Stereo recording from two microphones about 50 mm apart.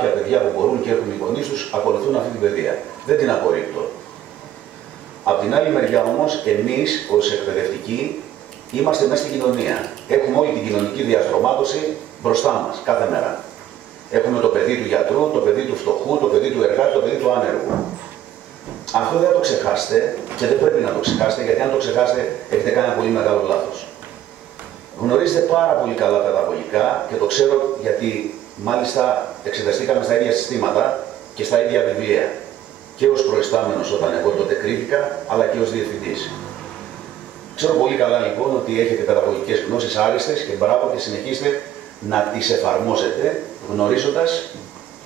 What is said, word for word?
Τα παιδιά που μπορούν και έχουν οι γονείς τους ακολουθούν αυτή την παιδεία. Δεν την απορρίπτω. Απ' την άλλη μεριά όμως, εμείς ως εκπαιδευτικοί είμαστε μέσα στην κοινωνία. Έχουμε όλη την κοινωνική διαστρωμάτωση μπροστά μας κάθε μέρα. Έχουμε το παιδί του γιατρού, το παιδί του φτωχού, το παιδί του εργάτη, το παιδί του άνεργου. Αυτό δεν θα το ξεχάσετε και δεν πρέπει να το ξεχάσετε, γιατί αν το ξεχάσετε έχετε κάνει ένα πολύ μεγάλο λάθος. Γνωρίζετε πάρα πολύ καλά παιδαγωγικά και το ξέρω γιατί μάλιστα εξεταστήκαμε στα ίδια συστήματα και στα ίδια βιβλία. Και ως προϊστάμενος όταν εγώ τότε κρίθηκα, αλλά και ως διευθυντής. Ξέρω πολύ καλά λοιπόν ότι έχετε παιδαγωγικές γνώσεις άριστες και μπράβο και συνεχίστε να τις εφαρμόζετε γνωρίζοντας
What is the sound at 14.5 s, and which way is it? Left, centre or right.
Speech, centre.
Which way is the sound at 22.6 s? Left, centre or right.
Centre.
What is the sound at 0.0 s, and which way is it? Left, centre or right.
Speech, centre.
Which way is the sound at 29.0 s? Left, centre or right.
Centre.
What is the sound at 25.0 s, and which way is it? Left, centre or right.
A man's voice, centre.